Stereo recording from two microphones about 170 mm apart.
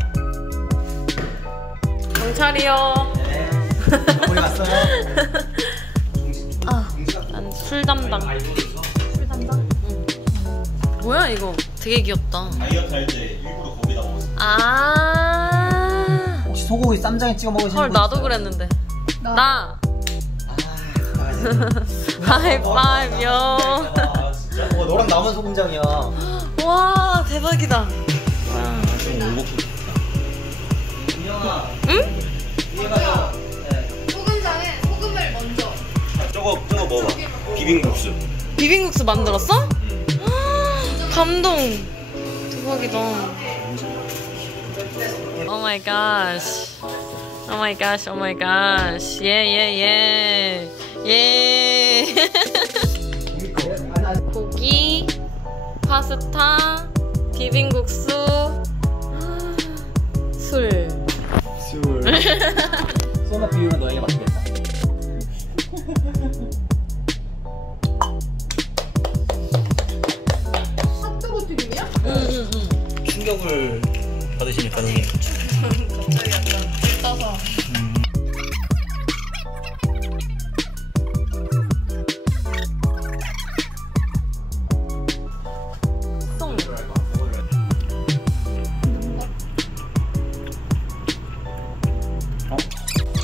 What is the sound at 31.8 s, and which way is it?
Music, 5° left (ahead or behind).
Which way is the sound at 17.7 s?
Centre (ahead or behind).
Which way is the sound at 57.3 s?
20° right (ahead or behind).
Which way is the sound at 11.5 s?
Centre (ahead or behind).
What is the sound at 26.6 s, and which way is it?
Music, centre (ahead or behind).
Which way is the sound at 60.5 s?
25° right (ahead or behind).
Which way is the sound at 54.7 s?
25° right (ahead or behind).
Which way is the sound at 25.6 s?
20° left (ahead or behind).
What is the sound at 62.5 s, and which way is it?
Music, 20° right (ahead or behind).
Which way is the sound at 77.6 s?
Centre (ahead or behind).